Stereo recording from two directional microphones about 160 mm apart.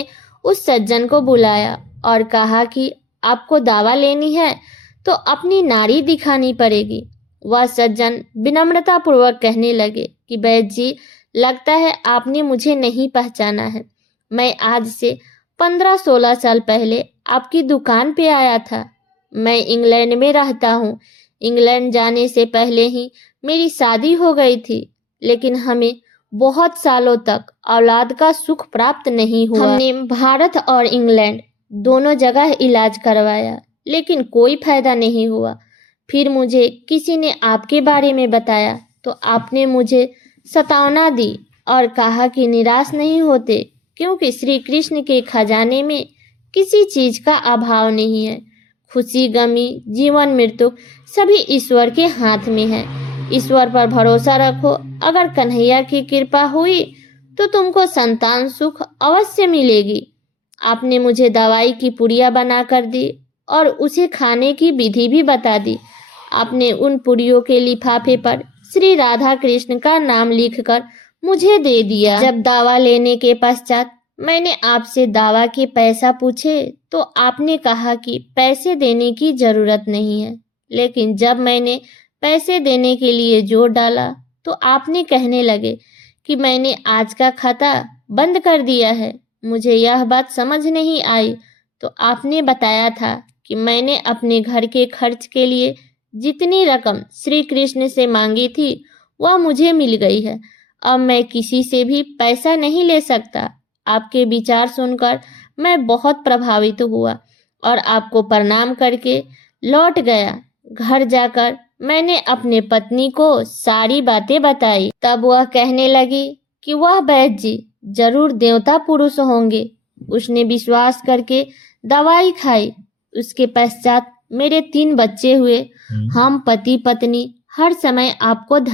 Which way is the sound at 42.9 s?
30° left (ahead or behind).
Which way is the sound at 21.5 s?
25° left (ahead or behind).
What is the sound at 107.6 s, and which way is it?
A woman's voice, 30° left (ahead or behind).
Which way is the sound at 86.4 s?
30° left (ahead or behind).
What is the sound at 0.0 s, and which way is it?
Speech, 30° left (ahead or behind).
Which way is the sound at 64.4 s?
30° left (ahead or behind).